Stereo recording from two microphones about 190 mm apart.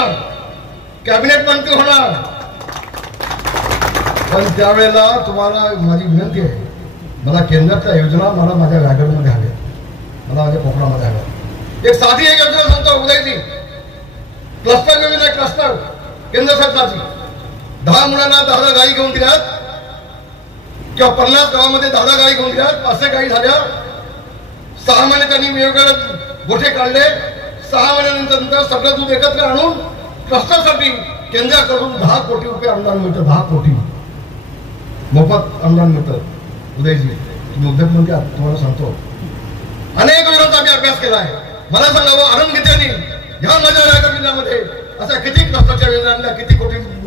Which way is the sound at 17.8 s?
60° left (ahead or behind).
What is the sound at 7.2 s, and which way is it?
A man's voice, 60° left (ahead or behind).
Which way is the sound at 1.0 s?
60° left (ahead or behind).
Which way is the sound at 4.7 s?
60° left (ahead or behind).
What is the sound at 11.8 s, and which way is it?
A man's voice, 65° left (ahead or behind).